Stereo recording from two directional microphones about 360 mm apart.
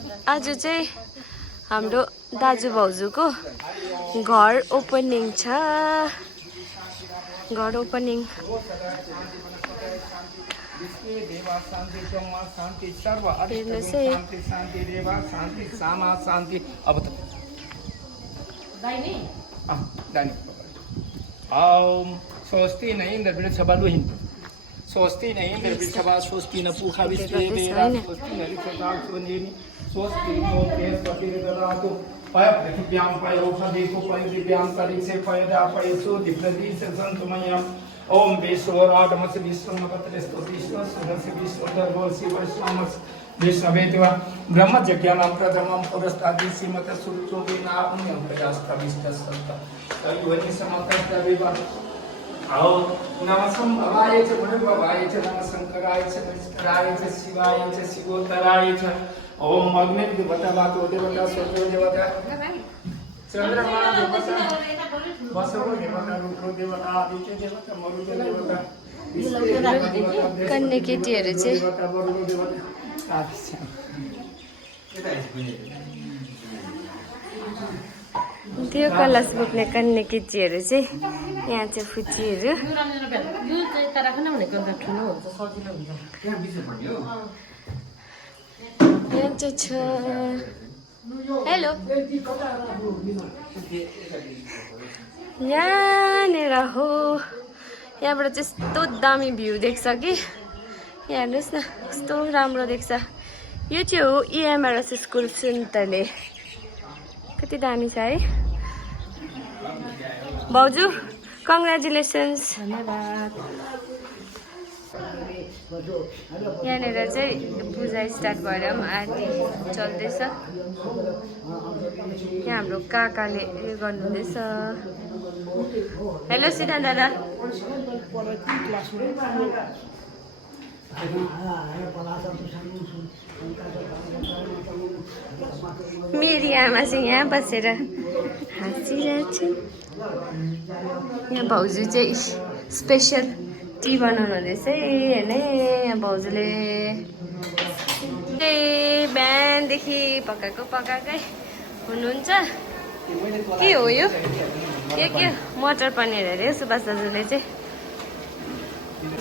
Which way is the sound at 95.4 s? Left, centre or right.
Centre.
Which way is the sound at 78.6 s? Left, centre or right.
Centre.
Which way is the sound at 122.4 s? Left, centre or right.
Centre.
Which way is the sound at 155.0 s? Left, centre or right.
Centre.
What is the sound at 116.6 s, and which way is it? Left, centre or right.
A woman's voice, centre.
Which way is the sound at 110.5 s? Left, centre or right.
Centre.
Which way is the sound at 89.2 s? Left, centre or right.
Centre.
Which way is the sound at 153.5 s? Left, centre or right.
Centre.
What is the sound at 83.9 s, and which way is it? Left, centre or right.
Speech, right.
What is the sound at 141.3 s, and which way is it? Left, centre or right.
A woman's voice, centre.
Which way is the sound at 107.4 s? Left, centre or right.
Centre.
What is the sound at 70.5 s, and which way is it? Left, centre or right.
A woman's voice, centre.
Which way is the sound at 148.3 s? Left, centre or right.
Centre.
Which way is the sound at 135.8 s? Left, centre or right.
Centre.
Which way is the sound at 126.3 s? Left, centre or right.
Centre.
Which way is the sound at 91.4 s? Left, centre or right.
Centre.